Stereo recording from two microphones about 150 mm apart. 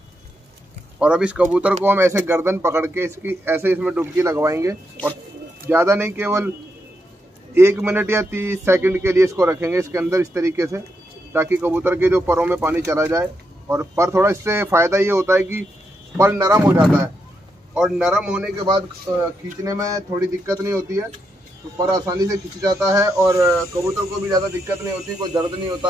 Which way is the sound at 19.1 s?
25° right (ahead or behind).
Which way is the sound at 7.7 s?
15° right (ahead or behind).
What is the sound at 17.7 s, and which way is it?
A man's voice, 5° right (ahead or behind).